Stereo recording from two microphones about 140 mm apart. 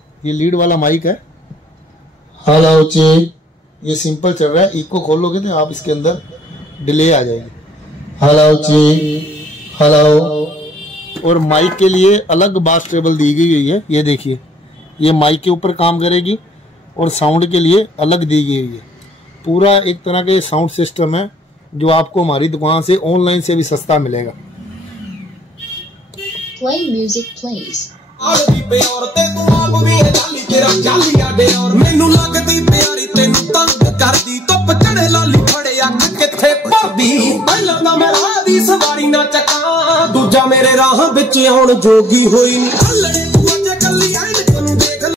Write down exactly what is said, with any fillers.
ये लीड वाला माइक है। हेलो चेक, ये सिंपल चल रहा है। इको खोलोगे तो आप इसके अंदर डिले आ जाएगी। Hello check, hello. और माइक के लिए अलग बास टेबल दी गई है। ये देखिए, ये माइक के ऊपर काम करेगी और साउंड के लिए अलग दी गई है। पूरा एक तरह का साउंड सिस्टम है जो आपको हमारी दुकान से ऑनलाइन से भी सस्ता मिलेगा। Play music plays. दूजा मेरे राह बिच आउण जोगी होई।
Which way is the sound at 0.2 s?
60° left (ahead or behind).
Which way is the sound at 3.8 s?
60° left (ahead or behind).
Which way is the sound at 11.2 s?
55° left (ahead or behind).